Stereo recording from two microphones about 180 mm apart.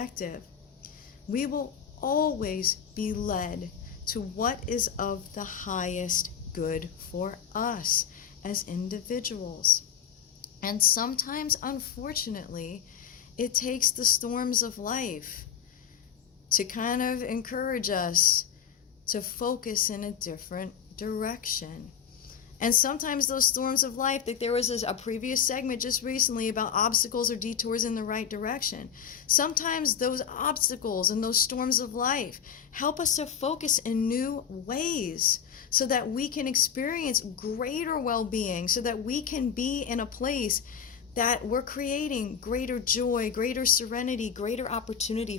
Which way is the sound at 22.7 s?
50° left (ahead or behind).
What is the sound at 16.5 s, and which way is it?
Speech, 50° left (ahead or behind).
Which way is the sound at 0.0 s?
50° left (ahead or behind).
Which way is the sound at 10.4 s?
50° left (ahead or behind).